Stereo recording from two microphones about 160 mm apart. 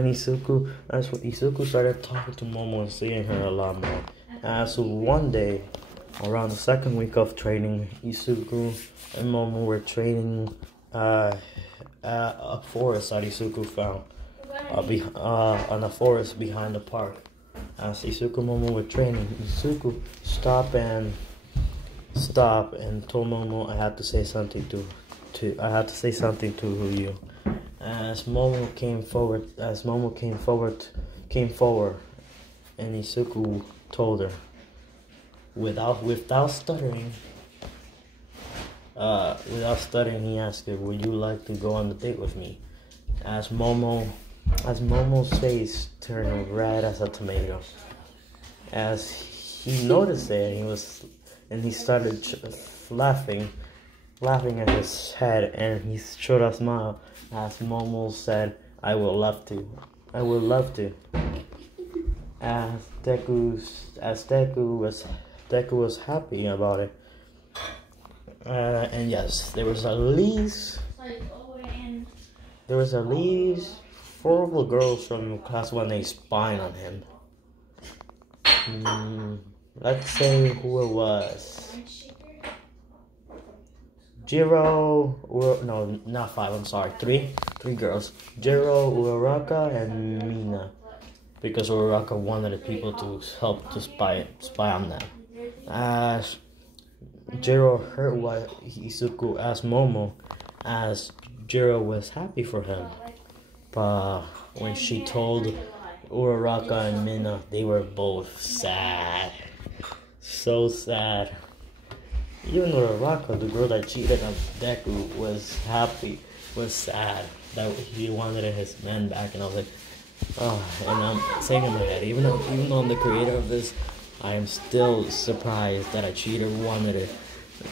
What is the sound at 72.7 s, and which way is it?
Speech, 20° left (ahead or behind).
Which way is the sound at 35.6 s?
30° left (ahead or behind).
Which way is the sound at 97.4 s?
25° left (ahead or behind).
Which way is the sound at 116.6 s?
35° left (ahead or behind).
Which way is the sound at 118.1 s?
40° left (ahead or behind).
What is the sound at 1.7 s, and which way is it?
Speech, 30° left (ahead or behind).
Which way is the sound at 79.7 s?
20° left (ahead or behind).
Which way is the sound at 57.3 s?
20° left (ahead or behind).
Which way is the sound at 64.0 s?
15° left (ahead or behind).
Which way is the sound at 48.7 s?
20° left (ahead or behind).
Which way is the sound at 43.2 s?
35° left (ahead or behind).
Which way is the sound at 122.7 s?
35° left (ahead or behind).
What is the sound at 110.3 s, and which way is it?
Speech, 40° left (ahead or behind).